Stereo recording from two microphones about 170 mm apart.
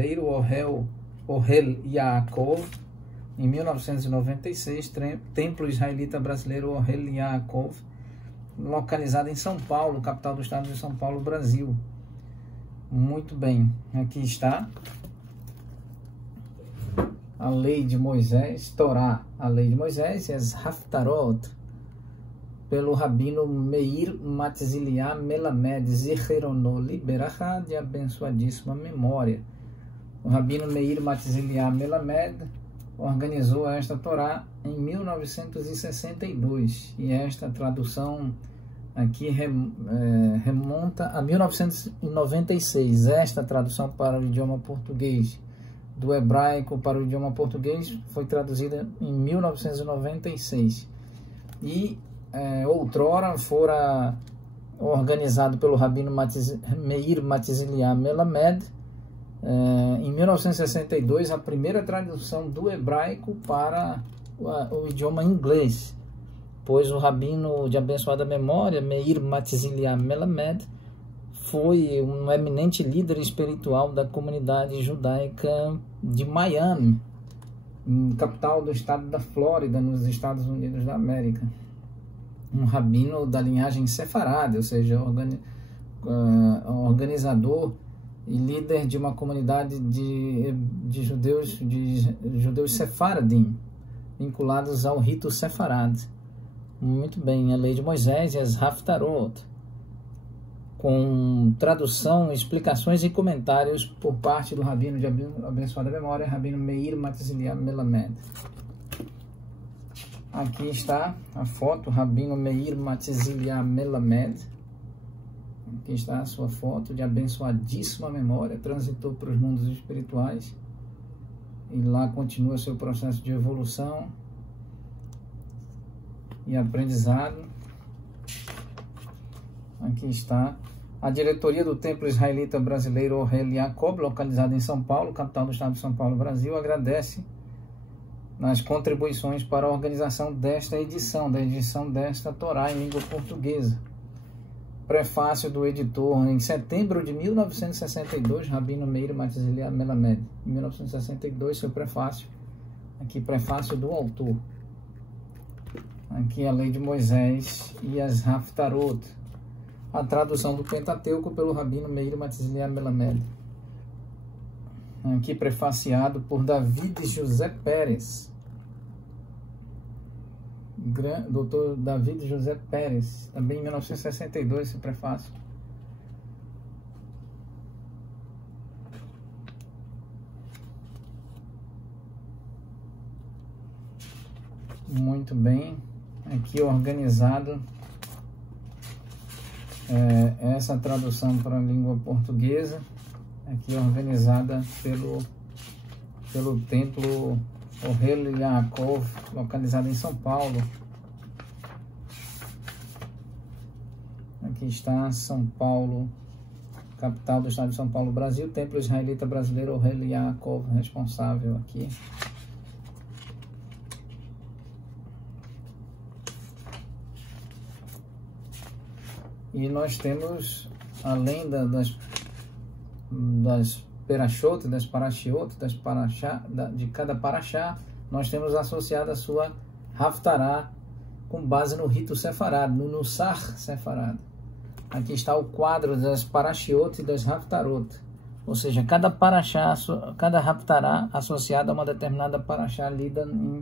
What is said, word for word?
O Ohel, Ohel Yaakov, em mil novecentos e noventa e seis, Templo Israelita Brasileiro Ohel Yaakov, localizado em São Paulo, capital do estado de São Paulo, Brasil. Muito bem, aqui está a lei de Moisés, Torá, a lei de Moisés, e as Haftarot, pelo rabino Meir Matziliah Melamed Zichrono Liberacha, de abençoadíssima memória. O rabino Meir Matziliah Melamed organizou esta Torá em mil novecentos e sessenta e dois, e esta tradução aqui remonta a mil novecentos e noventa e seis. Esta tradução para o idioma português, do hebraico para o idioma português, foi traduzida em mil novecentos e noventa e seis. E é, outrora fora organizado pelo rabino Matiz, Meir Matziliah Melamed, é, em mil novecentos e sessenta e dois, a primeira tradução do hebraico para o, o idioma inglês, pois o rabino de abençoada memória, Meir Matziliah Melamed, foi um eminente líder espiritual da comunidade judaica de Miami, capital do estado da Flórida, nos Estados Unidos da América. Um rabino da linhagem sefarada, ou seja, organi uh, organizador e líder de uma comunidade de, de judeus de judeus sefaradim, vinculados ao rito sefarad. Muito bem, a lei de Moisés e as Haftarot, com tradução, explicações e comentários por parte do rabino de abençoada memória, rabino Meir Matziliah Melamed. Aqui está a foto, rabino Meir Matziliah Melamed. Aqui está a sua foto de abençoadíssima memória, transitou para os mundos espirituais e lá continua seu processo de evolução e aprendizado. Aqui está a diretoria do Templo Israelita Brasileiro Ohel Yaakov, localizado em São Paulo, capital do estado de São Paulo, Brasil, agradece nas contribuições para a organização desta edição, da edição desta Torá em língua portuguesa. Prefácio do editor em setembro de mil novecentos e sessenta e dois, rabino Meir Matziliah Melamed. Em mil novecentos e sessenta e dois, seu prefácio. Aqui, prefácio do autor. Aqui a lei de Moisés e as Haftarot, a tradução do Pentateuco pelo rabino Meir Matziliah Melamed. Aqui prefaciado por David José Pérez. doutor David José Pérez, também em mil novecentos e sessenta e dois, esse prefácio. Muito bem, aqui organizado é, essa tradução para a língua portuguesa, aqui organizada pelo, pelo Templo Ohel Yaakov, localizado em São Paulo. Aqui está São Paulo, capital do estado de São Paulo, Brasil. Templo Israelita Brasileiro Ohel Yaakov, responsável aqui. E nós temos, além da, das, das Perashot, das Parashiot, das Parashá, da, de cada Parashá, nós temos associado a sua Haftará com base no rito sefarad, no Nussach sefarad. Aqui está o quadro das Parashiot e das Haftarot, ou seja, cada Parashá, cada Haftará associada a uma determinada Parashá lida em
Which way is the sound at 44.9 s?
20° left (ahead or behind).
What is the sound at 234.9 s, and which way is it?
Speech, centre (ahead or behind).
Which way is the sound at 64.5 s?
25° left (ahead or behind).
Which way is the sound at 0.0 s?
Centre (ahead or behind).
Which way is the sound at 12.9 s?
Centre (ahead or behind).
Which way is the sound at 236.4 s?
30° left (ahead or behind).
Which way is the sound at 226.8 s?
15° left (ahead or behind).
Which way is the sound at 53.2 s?
20° left (ahead or behind).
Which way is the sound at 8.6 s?
Centre (ahead or behind).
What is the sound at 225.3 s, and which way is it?
Speech, 30° left (ahead or behind).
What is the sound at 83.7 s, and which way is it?
Speech, centre (ahead or behind).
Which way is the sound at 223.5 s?
20° left (ahead or behind).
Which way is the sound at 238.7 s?
30° left (ahead or behind).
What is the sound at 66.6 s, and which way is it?
Speech, 30° left (ahead or behind).